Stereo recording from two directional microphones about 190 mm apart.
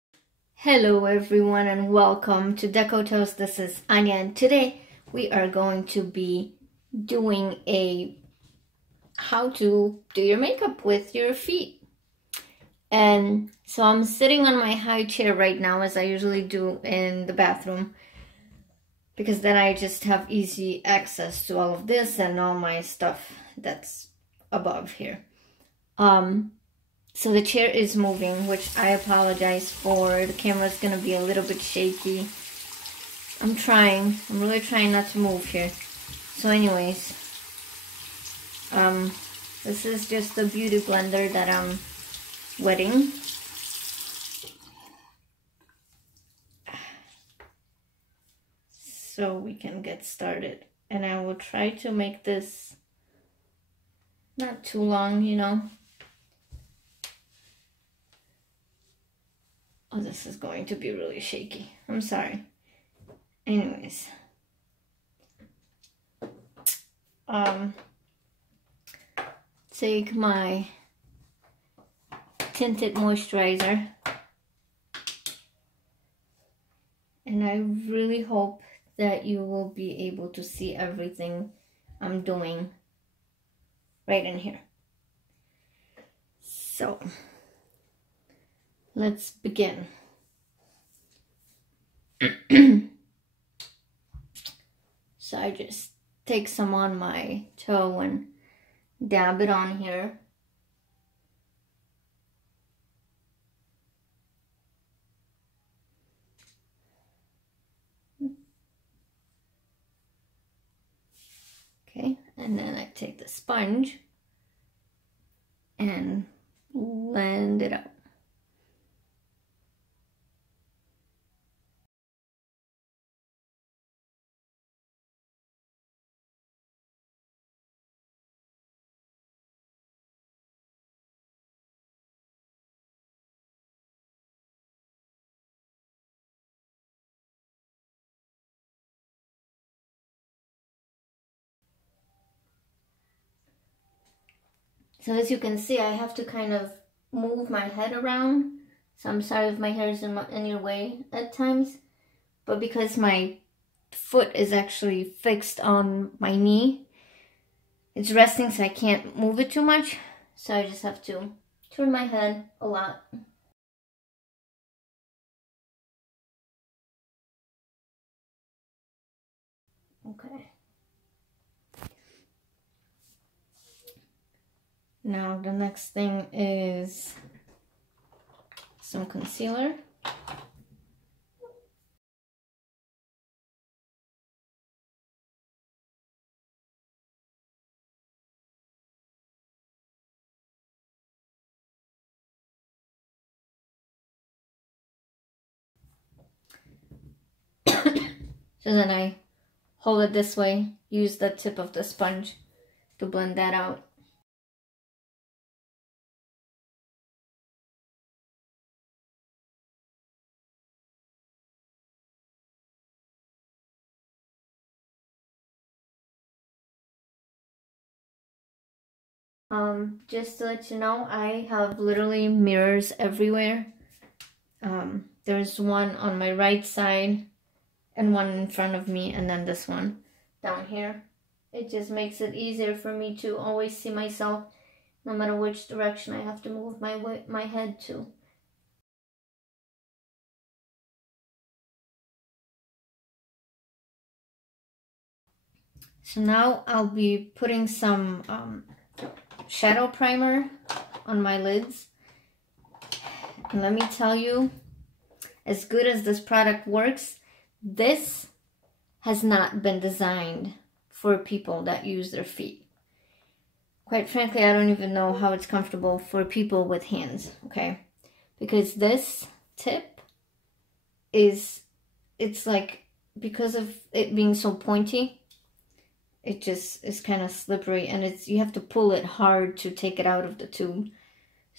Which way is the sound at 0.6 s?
45° right (ahead or behind).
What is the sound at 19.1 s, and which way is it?
Speech, 40° right (ahead or behind).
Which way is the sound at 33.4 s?
40° right (ahead or behind).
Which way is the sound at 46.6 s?
40° right (ahead or behind).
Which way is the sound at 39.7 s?
60° right (ahead or behind).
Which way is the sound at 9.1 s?
30° right (ahead or behind).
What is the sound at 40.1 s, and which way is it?
Speech, 50° right (ahead or behind).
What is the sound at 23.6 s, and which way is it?
Speech, 40° right (ahead or behind).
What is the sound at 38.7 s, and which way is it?
Speech, 45° right (ahead or behind).